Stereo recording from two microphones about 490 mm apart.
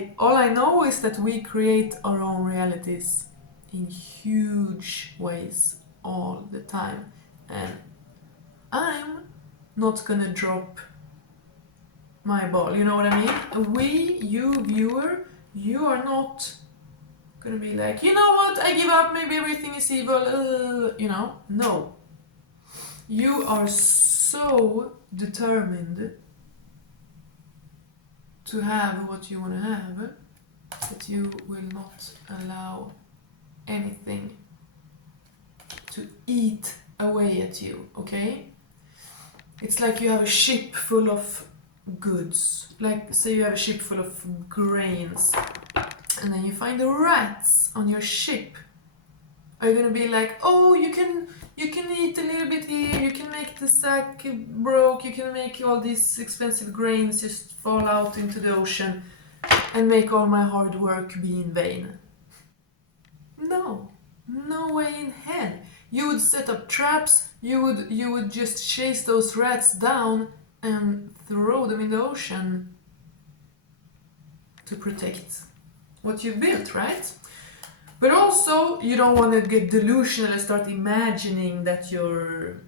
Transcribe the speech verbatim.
All I know is that we create our own realities in huge ways all the time, and I'm not gonna drop my ball, you know what I mean? We, you viewer, you are not gonna be like, you know what, I give up, maybe everything is evil, uh, you know, no. You are so determined to have what you want to have that you will not allow anything to eat away at you, okay? It's like you have a ship full of goods. Like, say you have a ship full of grains, and then you find the rats on your ship. Are you gonna be like, oh, you can you can eat a little bit here, you can make the sack broke, you can make all these expensive grains just fall out into the ocean and make all my hard work be in vain? No, no way in hell. You would set up traps, you would you would just chase those rats down and throw them in the ocean to protect what you've built, right? But also, you don't want to get delusional and start imagining that you're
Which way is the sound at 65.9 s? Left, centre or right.
Right.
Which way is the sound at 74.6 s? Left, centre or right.
Right.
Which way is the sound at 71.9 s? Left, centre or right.
Right.